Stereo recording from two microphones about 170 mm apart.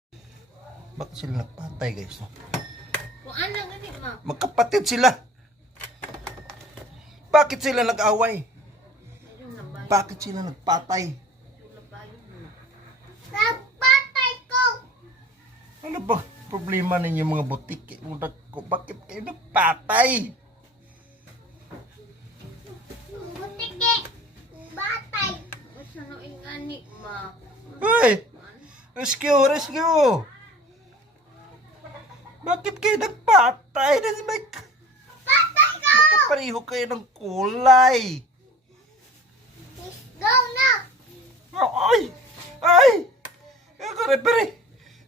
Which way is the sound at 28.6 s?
5° right (ahead or behind).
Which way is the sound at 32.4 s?
5° right (ahead or behind).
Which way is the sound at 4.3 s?
Centre (ahead or behind).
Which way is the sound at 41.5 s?
Centre (ahead or behind).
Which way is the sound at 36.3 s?
Centre (ahead or behind).